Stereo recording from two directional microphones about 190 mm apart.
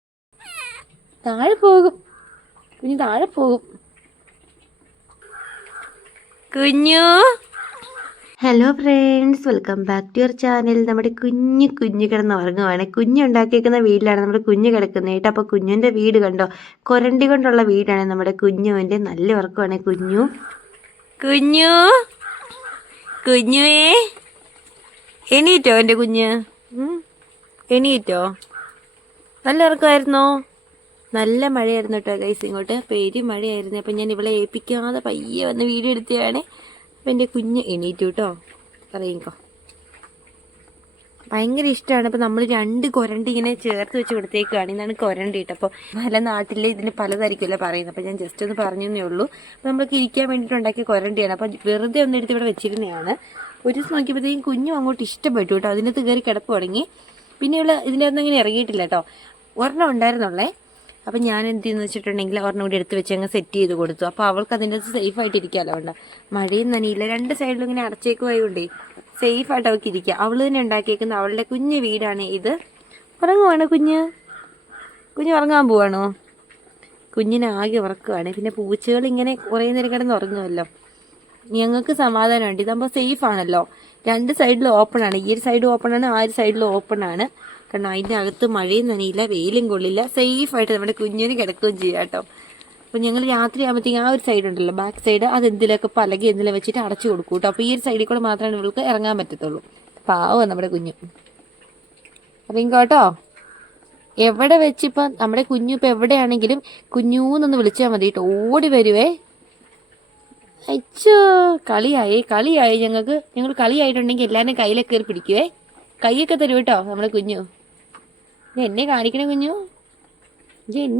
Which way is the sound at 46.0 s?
20° right (ahead or behind).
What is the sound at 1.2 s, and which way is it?
Speech, 25° right (ahead or behind).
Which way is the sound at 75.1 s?
5° right (ahead or behind).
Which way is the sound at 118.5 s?
30° right (ahead or behind).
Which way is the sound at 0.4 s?
5° right (ahead or behind).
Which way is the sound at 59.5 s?
10° right (ahead or behind).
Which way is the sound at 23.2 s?
10° right (ahead or behind).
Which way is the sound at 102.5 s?
20° right (ahead or behind).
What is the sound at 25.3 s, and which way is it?
A woman's voice, 10° right (ahead or behind).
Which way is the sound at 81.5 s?
20° right (ahead or behind).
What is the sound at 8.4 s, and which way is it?
A woman's voice, centre (ahead or behind).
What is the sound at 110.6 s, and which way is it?
A woman's voice, 20° right (ahead or behind).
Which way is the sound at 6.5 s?
10° right (ahead or behind).